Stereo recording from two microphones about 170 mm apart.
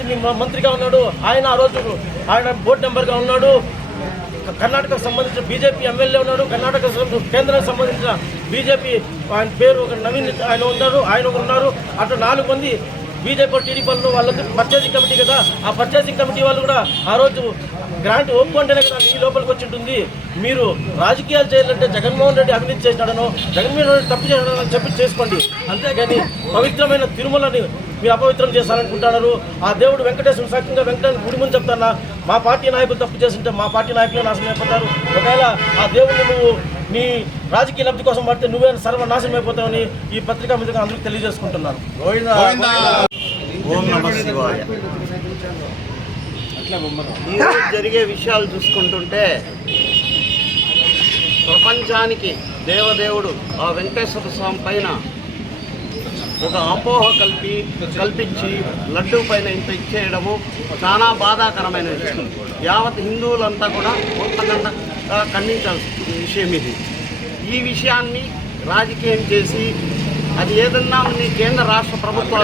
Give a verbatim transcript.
మంత్రిగా ఉన్నాడు ఆయన, ఆ రోజు ఆయన బోర్డు మెంబర్గా ఉన్నాడు. కర్ణాటకకు సంబంధించిన బీజేపీ ఎమ్మెల్యే ఉన్నారు, కర్ణాటక కేంద్రానికి సంబంధించిన బీజేపీ ఆయన పేరు ఒక నవీన్ ఆయన ఉన్నారు, ఆయన ఉన్నారు. అట్లా నాలుగు మంది బీజేపీ టీడీపీ వాళ్ళు వాళ్ళకి పర్చేసింగ్ కమిటీ కదా, ఆ పర్చేసింగ్ కమిటీ వాళ్ళు కూడా ఆ రోజు గ్రాంట్ ఒప్పుకుంటేనే కదా ఈ లోపలికి వచ్చి ఉంటుంది. మీరు రాజకీయాలు చేయాలంటే జగన్మోహన్ రెడ్డి అవినీతి చేసినాడనో జగన్మోహన్ రెడ్డి తప్పు చేసినాడని చెప్పి చేసుకోండి, అంతేగాని పవిత్రమైన తిరుమలని మీరు అపవిత్రం చేస్తారనుకుంటున్నారు. ఆ దేవుడు వెంకటేశ్వర సాక్షంగా వెంకటేశ్వర గుడి ముందు చెప్తానా, మా పార్టీ నాయకులు తప్పు చేస్తుంటే మా పార్టీ నాయకులే నాశనం అయిపోతారు. ఒకవేళ ఆ దేవుడిని నువ్వు నీ రాజకీయ లబ్ధి కోసం పడితే నువ్వే సర్వనాశనం అయిపోతావని ఈ పత్రికా మీదుగా అందరికీ తెలియజేసుకుంటున్నాను. ఓం నమః శివాయ. ఈరోజు జరిగే విషయాలు చూసుకుంటుంటే ప్రపంచానికి దేవదేవుడు ఆ వెంకటేశ్వర స్వామి పైన ఒక అపోహ కల్పి కల్పించి లడ్డూ పైన ఇంత ఇచ్చేయడము చాలా బాధాకరమైన విషయం. యావత్ హిందువులంతా కూడా మొత్తంగా ఖండించాల్సిన విషయం ఇది. ఈ విషయాన్ని రాజకీయం చేసి అది ఏదన్నా కేంద్ర రాష్ట్ర ప్రభుత్వాలు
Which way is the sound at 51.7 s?
5° left (ahead or behind).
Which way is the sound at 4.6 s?
10° left (ahead or behind).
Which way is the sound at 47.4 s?
5° right (ahead or behind).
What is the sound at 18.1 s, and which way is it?
Speech, 5° left (ahead or behind).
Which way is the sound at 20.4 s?
5° left (ahead or behind).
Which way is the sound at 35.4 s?
5° left (ahead or behind).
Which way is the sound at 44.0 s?
10° left (ahead or behind).